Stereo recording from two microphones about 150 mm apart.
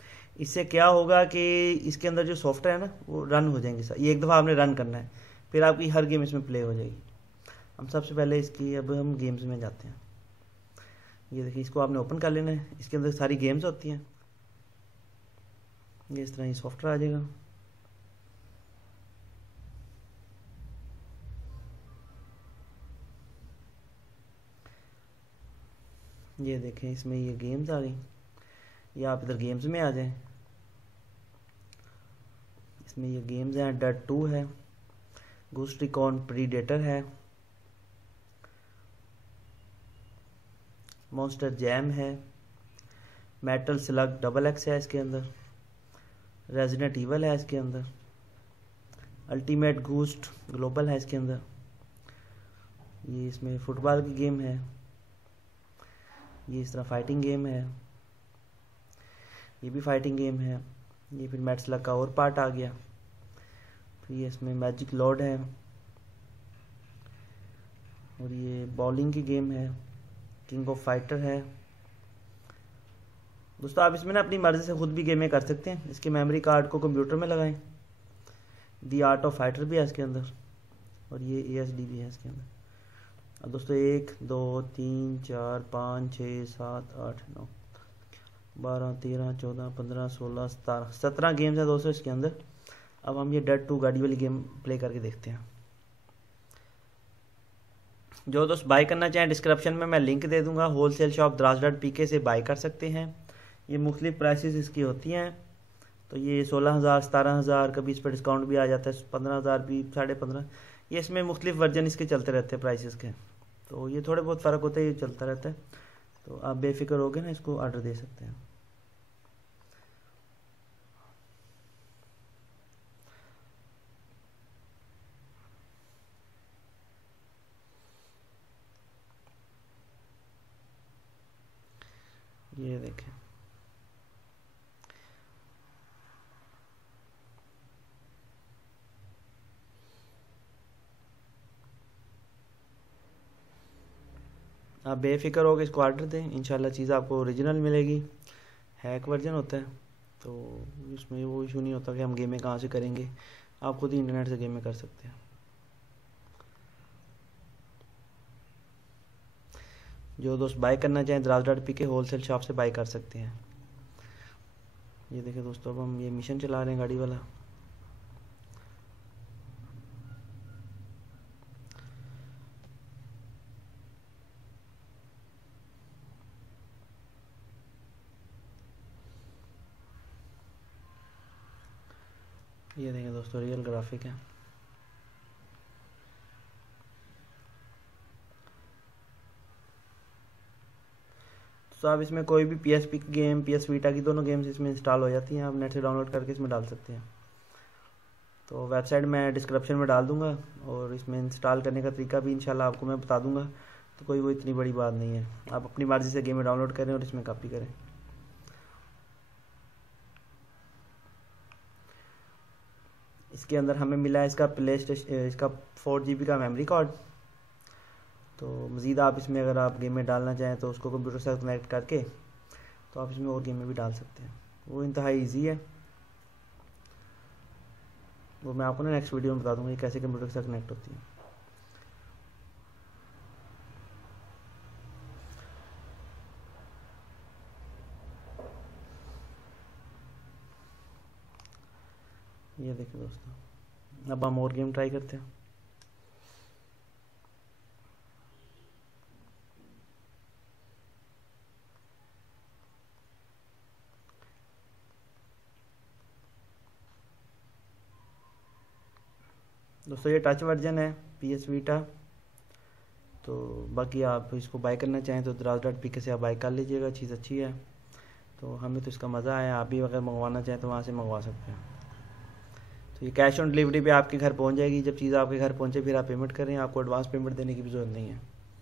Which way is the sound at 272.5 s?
5° right (ahead or behind).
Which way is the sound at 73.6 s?
20° left (ahead or behind).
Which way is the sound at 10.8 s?
15° left (ahead or behind).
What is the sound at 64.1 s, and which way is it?
Speech, 20° left (ahead or behind).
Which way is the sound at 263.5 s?
10° left (ahead or behind).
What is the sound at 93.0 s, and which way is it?
Speech, 20° left (ahead or behind).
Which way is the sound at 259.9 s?
15° left (ahead or behind).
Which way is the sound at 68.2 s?
20° left (ahead or behind).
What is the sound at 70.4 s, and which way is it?
Speech, 20° left (ahead or behind).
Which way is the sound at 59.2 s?
20° left (ahead or behind).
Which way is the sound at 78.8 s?
15° left (ahead or behind).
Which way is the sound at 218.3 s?
20° left (ahead or behind).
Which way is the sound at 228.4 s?
15° left (ahead or behind).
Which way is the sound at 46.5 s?
15° left (ahead or behind).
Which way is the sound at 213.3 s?
15° left (ahead or behind).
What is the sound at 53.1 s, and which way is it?
Speech, 20° left (ahead or behind).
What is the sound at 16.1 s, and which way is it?
Speech, 15° left (ahead or behind).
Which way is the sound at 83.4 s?
20° left (ahead or behind).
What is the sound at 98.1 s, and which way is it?
Speech, 5° left (ahead or behind).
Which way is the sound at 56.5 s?
20° left (ahead or behind).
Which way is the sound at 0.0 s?
10° left (ahead or behind).